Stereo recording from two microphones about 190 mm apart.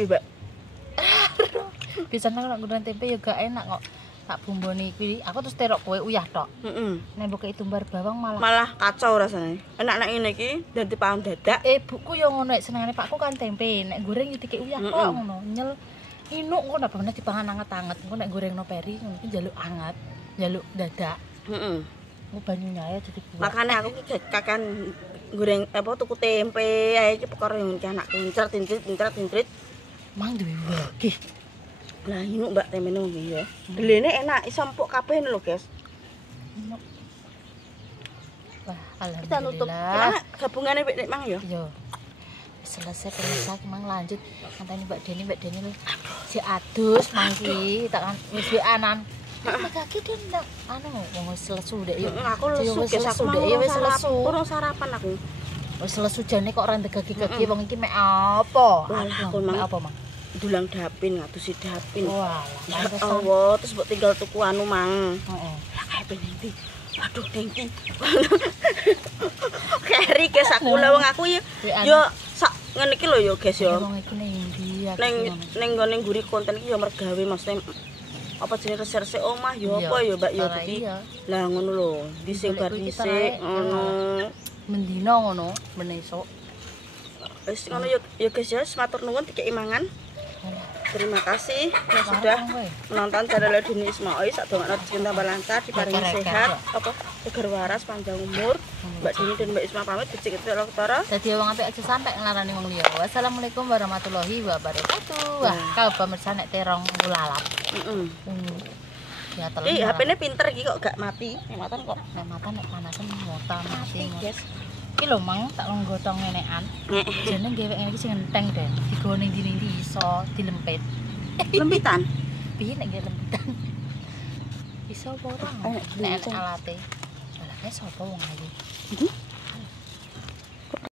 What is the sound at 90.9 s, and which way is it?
Speech, 65° right (ahead or behind).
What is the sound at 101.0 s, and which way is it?
Speech, 15° right (ahead or behind).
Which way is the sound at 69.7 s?
5° right (ahead or behind).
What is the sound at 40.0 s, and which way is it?
Speech, 5° left (ahead or behind).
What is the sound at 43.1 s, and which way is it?
Speech, 5° left (ahead or behind).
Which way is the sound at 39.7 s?
15° right (ahead or behind).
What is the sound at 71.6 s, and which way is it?
Speech, 20° right (ahead or behind).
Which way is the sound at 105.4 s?
20° right (ahead or behind).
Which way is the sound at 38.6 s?
15° right (ahead or behind).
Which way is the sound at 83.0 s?
Centre (ahead or behind).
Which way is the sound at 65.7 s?
Centre (ahead or behind).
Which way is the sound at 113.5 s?
15° right (ahead or behind).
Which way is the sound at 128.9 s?
25° left (ahead or behind).